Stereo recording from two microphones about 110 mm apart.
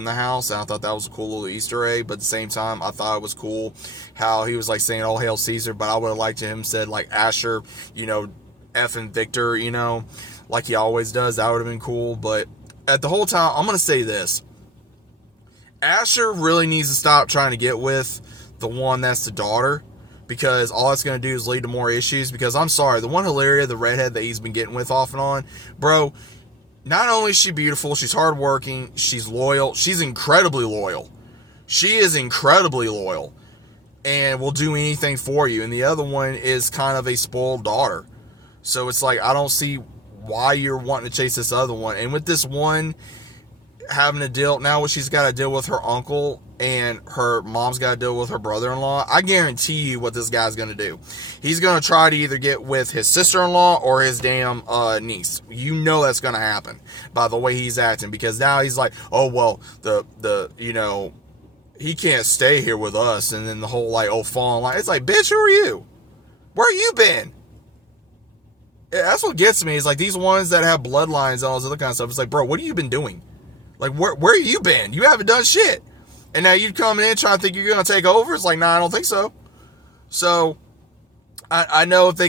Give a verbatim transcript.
the house, and I thought that was a cool little Easter egg. But at the same time, I thought it was cool how he was like saying "All Hail Caesar," but I would have liked to him said like Asher, you know, F and Victor, you know, like he always does. That would have been cool. But at the whole time, I'm gonna say this: Asher really needs to stop trying to get with the one that's the daughter, because all it's going to do is lead to more issues. Because I'm sorry, the one Hilaria, the redhead that he's been getting with off and on, bro, not only is she beautiful, she's hardworking, she's loyal, she's incredibly loyal. She is incredibly loyal and will do anything for you. And the other one is kind of a spoiled daughter. So it's like, I don't see why you're wanting to chase this other one. And with this one having to deal, now she's got to deal with her uncle, and her mom's got to deal with her brother-in-law. I guarantee you what this guy's going to do. He's going to try to either get with his sister-in-law or his damn uh, niece. You know that's going to happen by the way he's acting, because now he's like, oh, well, the, the you know, he can't stay here with us. And then the whole, like, oh, fall in line. It's like, bitch, who are you? Where you been? Yeah, that's what gets me. It's like these ones that have bloodlines and all this other kind of stuff. It's like, bro, what have you been doing? Like, where where you been? You haven't done shit. And now you come in trying to think you're going to take over? It's like, nah, I don't think so. So, I, I know if they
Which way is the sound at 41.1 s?
35° left (ahead or behind).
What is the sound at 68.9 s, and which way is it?
Speech, 30° left (ahead or behind).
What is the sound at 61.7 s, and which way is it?
A man's voice, 35° left (ahead or behind).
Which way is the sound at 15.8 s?
35° left (ahead or behind).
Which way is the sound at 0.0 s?
25° left (ahead or behind).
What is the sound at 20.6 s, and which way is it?
Speech, 35° left (ahead or behind).